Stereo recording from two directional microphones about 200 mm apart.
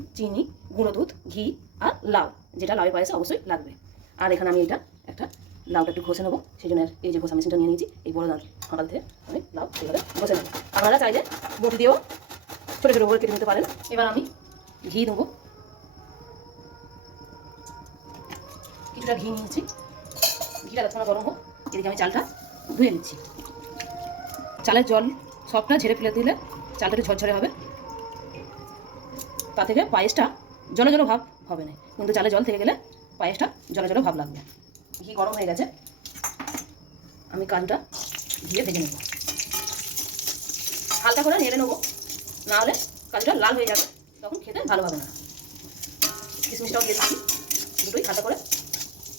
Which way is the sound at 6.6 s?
55° right (ahead or behind).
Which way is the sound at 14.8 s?
60° right (ahead or behind).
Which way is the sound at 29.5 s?
60° right (ahead or behind).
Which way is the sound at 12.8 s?
50° right (ahead or behind).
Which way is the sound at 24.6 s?
55° right (ahead or behind).